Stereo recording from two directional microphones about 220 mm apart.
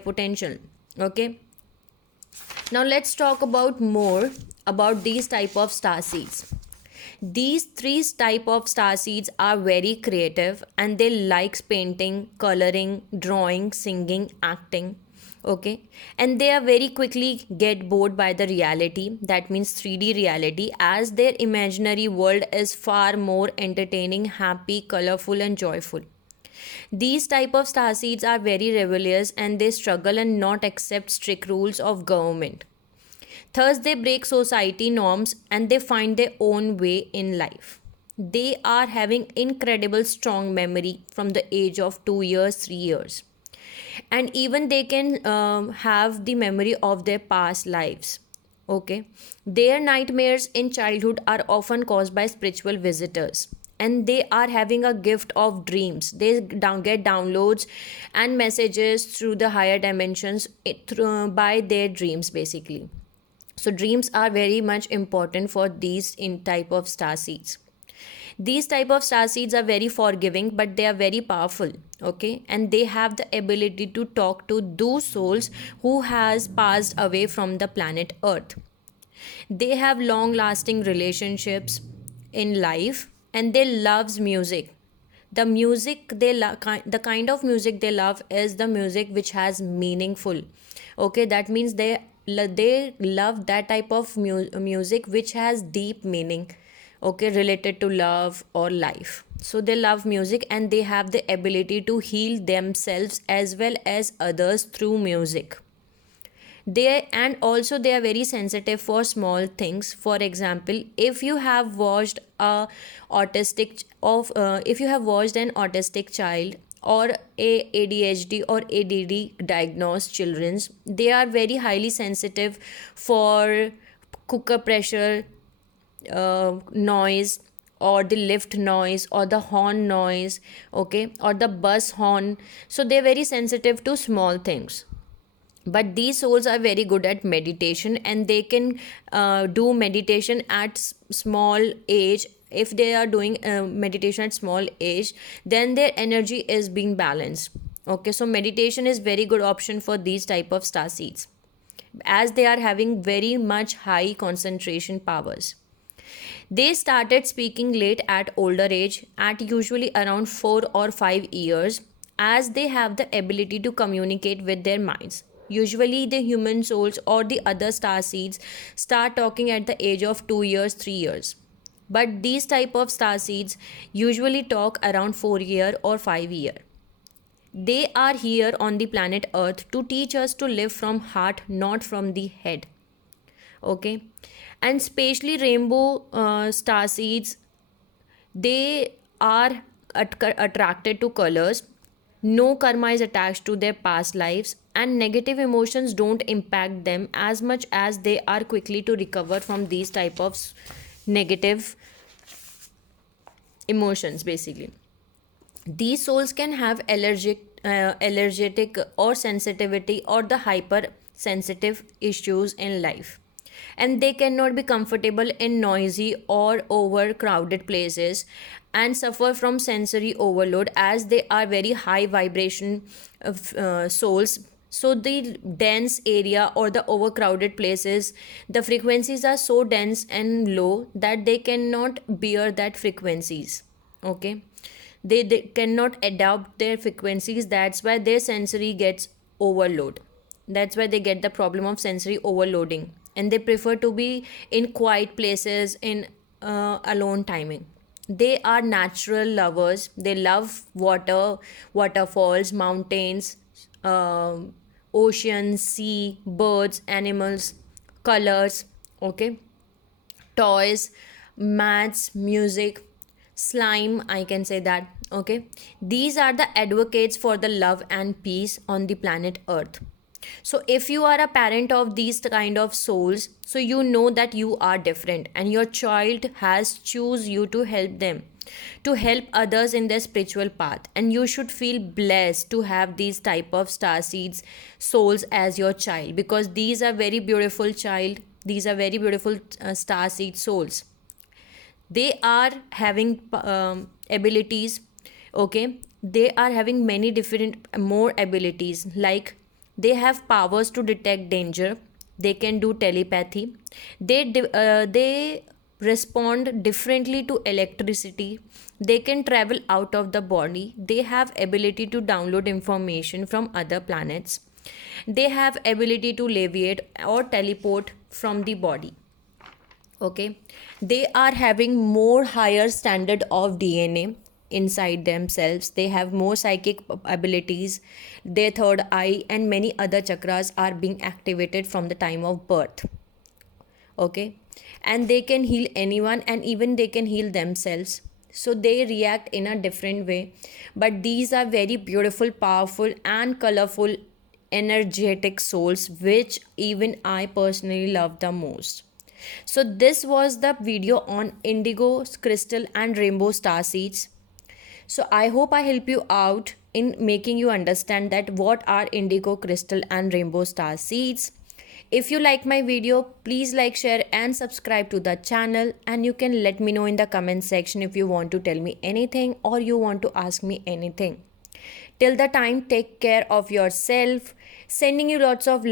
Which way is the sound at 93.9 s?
40° left (ahead or behind).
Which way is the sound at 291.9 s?
50° left (ahead or behind).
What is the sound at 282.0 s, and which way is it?
A woman's voice, 50° left (ahead or behind).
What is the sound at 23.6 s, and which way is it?
A woman's voice, 45° left (ahead or behind).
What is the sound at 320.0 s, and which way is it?
A woman's voice, 50° left (ahead or behind).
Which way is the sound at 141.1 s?
45° left (ahead or behind).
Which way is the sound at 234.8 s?
45° left (ahead or behind).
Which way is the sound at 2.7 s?
45° left (ahead or behind).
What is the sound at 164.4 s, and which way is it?
Speech, 45° left (ahead or behind).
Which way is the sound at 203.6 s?
45° left (ahead or behind).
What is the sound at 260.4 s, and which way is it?
A woman's voice, 45° left (ahead or behind).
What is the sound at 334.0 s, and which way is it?
A woman's voice, 45° left (ahead or behind).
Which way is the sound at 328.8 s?
45° left (ahead or behind).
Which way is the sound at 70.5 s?
45° left (ahead or behind).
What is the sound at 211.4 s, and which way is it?
A woman's voice, 45° left (ahead or behind).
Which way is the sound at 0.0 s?
45° left (ahead or behind).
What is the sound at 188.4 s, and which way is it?
Speech, 45° left (ahead or behind).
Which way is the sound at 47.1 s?
45° left (ahead or behind).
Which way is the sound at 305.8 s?
45° left (ahead or behind).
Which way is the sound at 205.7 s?
45° left (ahead or behind).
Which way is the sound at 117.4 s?
40° left (ahead or behind).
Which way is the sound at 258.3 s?
45° left (ahead or behind).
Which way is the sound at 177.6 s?
45° left (ahead or behind).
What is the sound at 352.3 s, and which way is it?
A woman's voice, 45° left (ahead or behind).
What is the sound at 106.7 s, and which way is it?
Speech, 45° left (ahead or behind).